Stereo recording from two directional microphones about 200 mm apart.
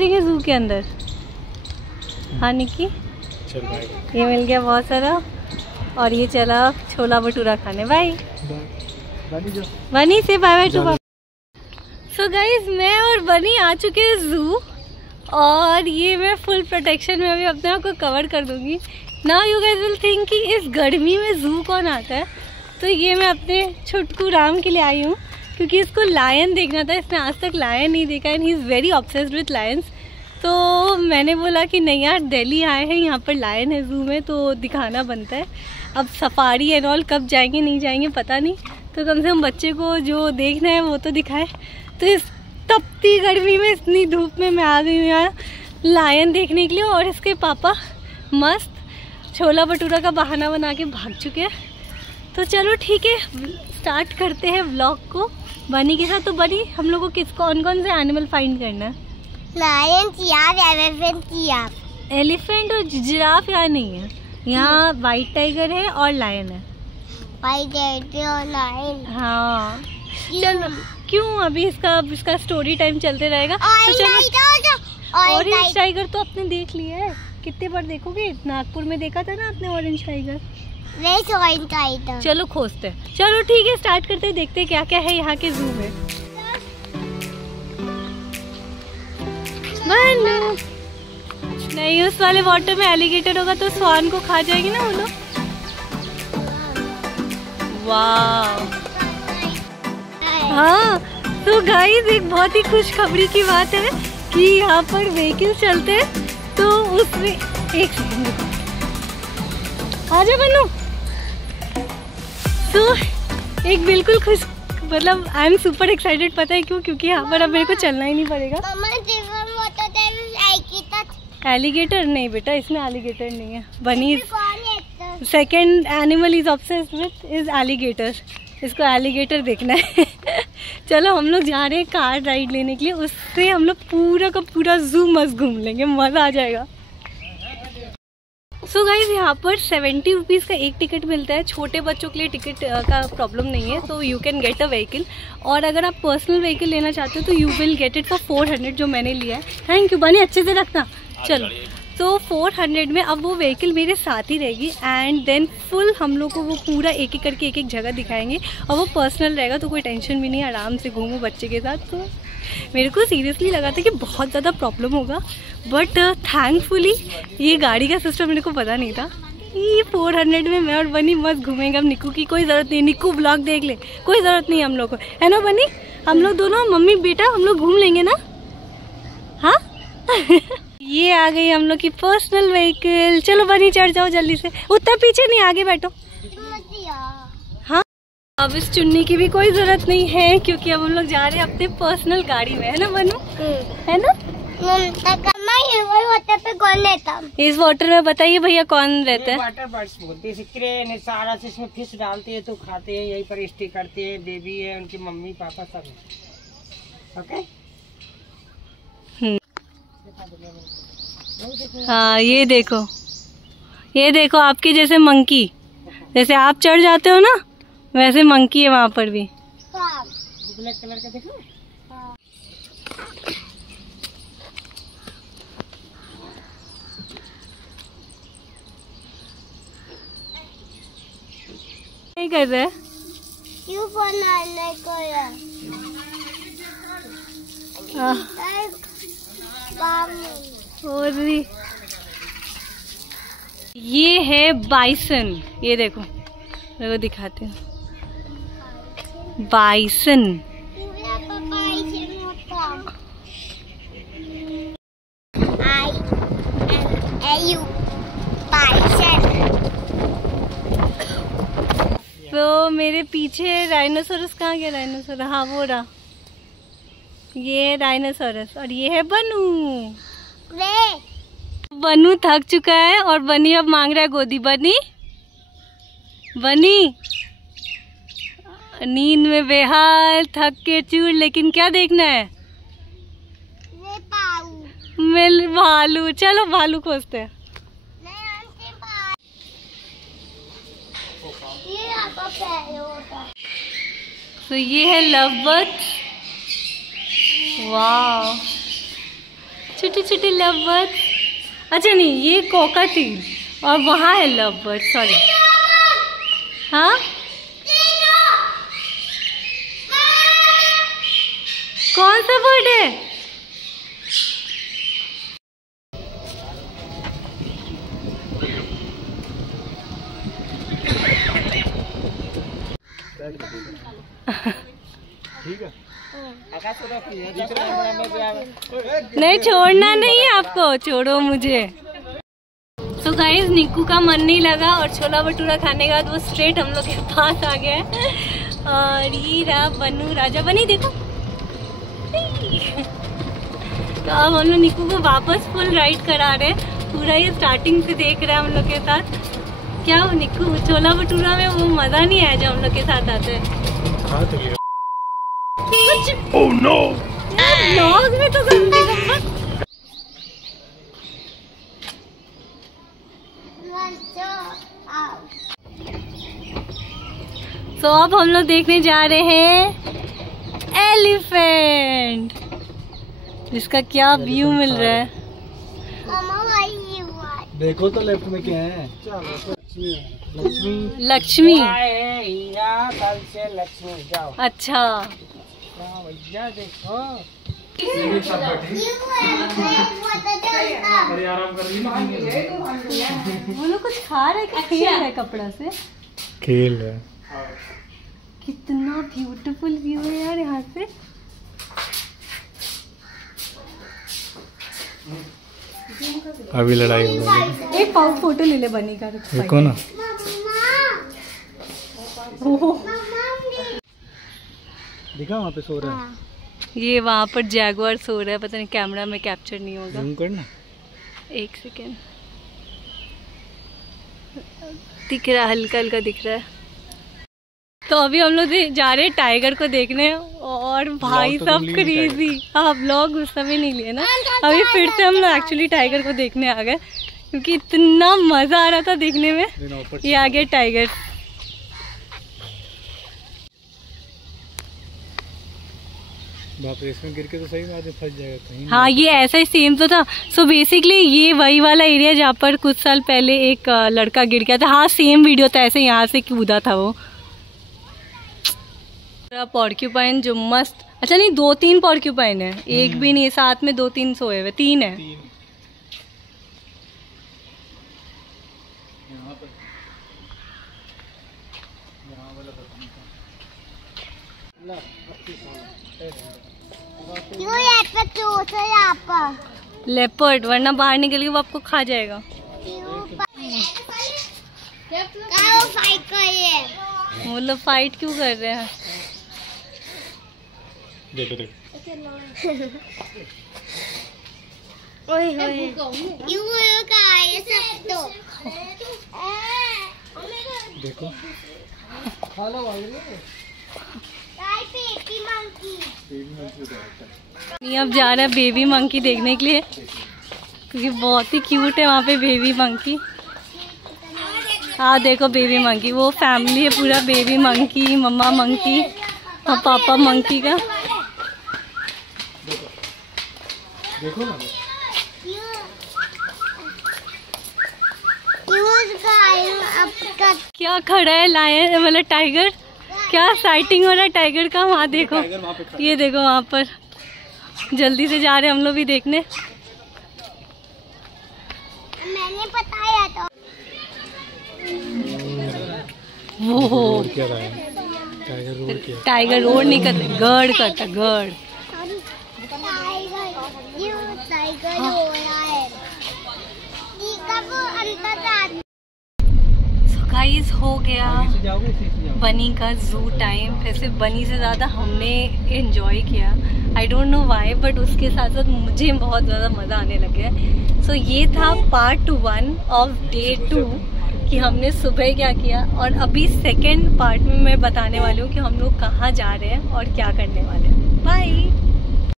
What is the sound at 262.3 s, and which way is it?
Speech, 5° right (ahead or behind).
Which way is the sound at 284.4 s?
Centre (ahead or behind).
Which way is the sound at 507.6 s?
10° left (ahead or behind).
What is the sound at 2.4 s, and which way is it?
Speech, 5° right (ahead or behind).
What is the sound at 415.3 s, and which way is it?
Speech, 5° left (ahead or behind).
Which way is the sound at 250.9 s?
20° left (ahead or behind).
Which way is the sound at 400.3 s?
Centre (ahead or behind).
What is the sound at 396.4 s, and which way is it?
Speech, 10° right (ahead or behind).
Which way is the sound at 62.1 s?
15° right (ahead or behind).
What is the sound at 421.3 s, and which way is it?
Speech, centre (ahead or behind).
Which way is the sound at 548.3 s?
20° right (ahead or behind).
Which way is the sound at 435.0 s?
Centre (ahead or behind).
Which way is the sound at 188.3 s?
Centre (ahead or behind).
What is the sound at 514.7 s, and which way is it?
Speech, 15° left (ahead or behind).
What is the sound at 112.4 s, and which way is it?
Music, centre (ahead or behind).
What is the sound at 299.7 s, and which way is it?
Speech, centre (ahead or behind).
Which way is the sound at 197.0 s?
10° left (ahead or behind).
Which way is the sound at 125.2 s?
Centre (ahead or behind).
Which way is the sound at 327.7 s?
45° right (ahead or behind).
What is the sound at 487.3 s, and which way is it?
Speech, 10° left (ahead or behind).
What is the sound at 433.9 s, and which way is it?
A woman's voice, 25° left (ahead or behind).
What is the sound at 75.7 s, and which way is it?
Speech, centre (ahead or behind).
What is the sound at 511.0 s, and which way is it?
A woman's voice, 15° left (ahead or behind).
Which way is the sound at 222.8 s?
Centre (ahead or behind).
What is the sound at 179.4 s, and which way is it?
Speech, centre (ahead or behind).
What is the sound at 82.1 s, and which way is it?
Speech, 10° right (ahead or behind).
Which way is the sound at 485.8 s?
40° left (ahead or behind).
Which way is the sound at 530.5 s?
Centre (ahead or behind).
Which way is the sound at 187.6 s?
10° left (ahead or behind).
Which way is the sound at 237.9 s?
5° right (ahead or behind).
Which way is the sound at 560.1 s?
5° right (ahead or behind).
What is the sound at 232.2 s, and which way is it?
Speech, centre (ahead or behind).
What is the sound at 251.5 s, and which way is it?
Child singing, 35° left (ahead or behind).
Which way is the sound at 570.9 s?
5° right (ahead or behind).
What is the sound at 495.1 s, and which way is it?
A woman's voice, 35° right (ahead or behind).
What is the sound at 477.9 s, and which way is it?
Speech, 15° left (ahead or behind).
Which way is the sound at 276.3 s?
Centre (ahead or behind).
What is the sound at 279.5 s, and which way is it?
Speech, centre (ahead or behind).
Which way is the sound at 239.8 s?
20° left (ahead or behind).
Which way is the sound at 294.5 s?
Centre (ahead or behind).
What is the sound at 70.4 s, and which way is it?
Speech, 10° right (ahead or behind).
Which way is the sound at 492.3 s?
55° right (ahead or behind).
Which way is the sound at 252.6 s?
10° left (ahead or behind).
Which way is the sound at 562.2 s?
Centre (ahead or behind).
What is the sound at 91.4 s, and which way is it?
Speech, centre (ahead or behind).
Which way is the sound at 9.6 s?
Centre (ahead or behind).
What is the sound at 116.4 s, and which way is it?
A child's voice, centre (ahead or behind).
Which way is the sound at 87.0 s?
Centre (ahead or behind).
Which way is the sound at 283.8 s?
15° left (ahead or behind).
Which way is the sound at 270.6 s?
5° left (ahead or behind).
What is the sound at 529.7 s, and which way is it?
A child's voice, 40° right (ahead or behind).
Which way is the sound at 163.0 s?
Centre (ahead or behind).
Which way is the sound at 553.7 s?
45° right (ahead or behind).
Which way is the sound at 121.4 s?
5° left (ahead or behind).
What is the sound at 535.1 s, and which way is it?
Speech, 20° right (ahead or behind).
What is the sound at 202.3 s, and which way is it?
Speech, 45° left (ahead or behind).